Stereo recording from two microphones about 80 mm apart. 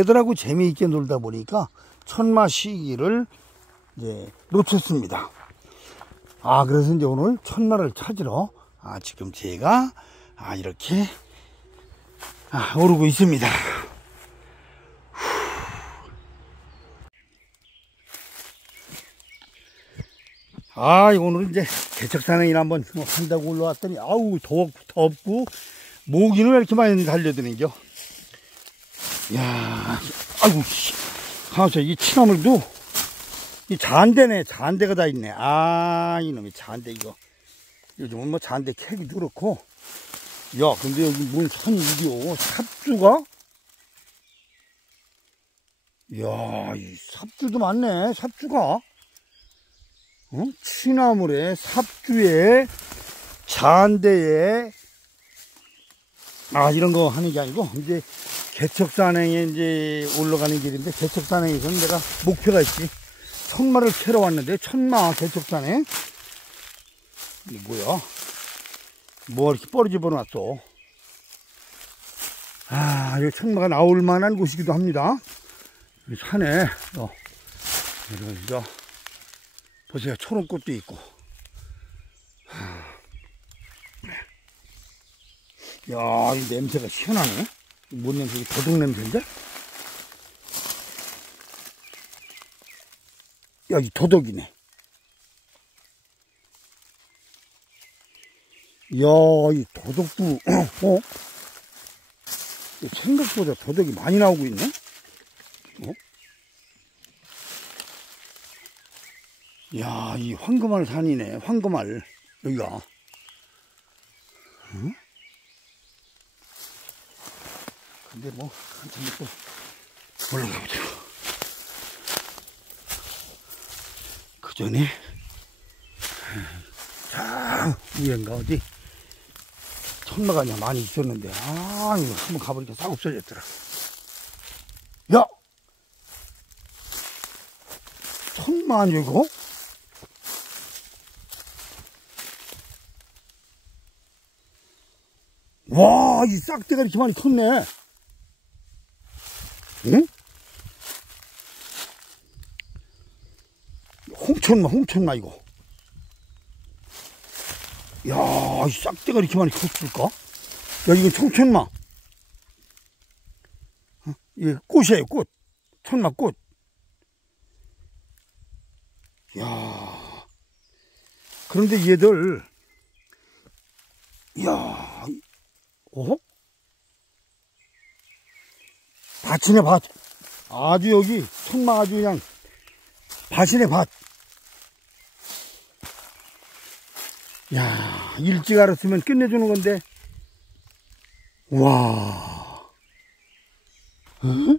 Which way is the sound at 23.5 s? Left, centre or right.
Left.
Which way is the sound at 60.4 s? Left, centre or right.
Left.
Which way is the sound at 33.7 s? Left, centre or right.
Left.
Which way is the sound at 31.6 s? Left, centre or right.
Centre.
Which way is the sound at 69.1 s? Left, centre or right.
Left.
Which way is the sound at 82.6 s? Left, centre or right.
Left.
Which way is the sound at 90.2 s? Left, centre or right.
Left.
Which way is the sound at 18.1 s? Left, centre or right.
Centre.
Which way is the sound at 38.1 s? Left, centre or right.
Left.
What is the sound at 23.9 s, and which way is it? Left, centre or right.
Speech, left.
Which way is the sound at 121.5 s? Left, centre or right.
Left.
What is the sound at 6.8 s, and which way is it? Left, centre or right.
A man's voice, left.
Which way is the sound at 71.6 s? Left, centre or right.
Centre.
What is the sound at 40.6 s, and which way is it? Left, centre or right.
Speech, centre.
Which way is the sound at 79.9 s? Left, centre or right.
Centre.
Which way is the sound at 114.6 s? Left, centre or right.
Left.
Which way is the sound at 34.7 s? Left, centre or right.
Centre.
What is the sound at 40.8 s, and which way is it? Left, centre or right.
Speech, left.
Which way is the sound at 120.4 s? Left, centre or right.
Centre.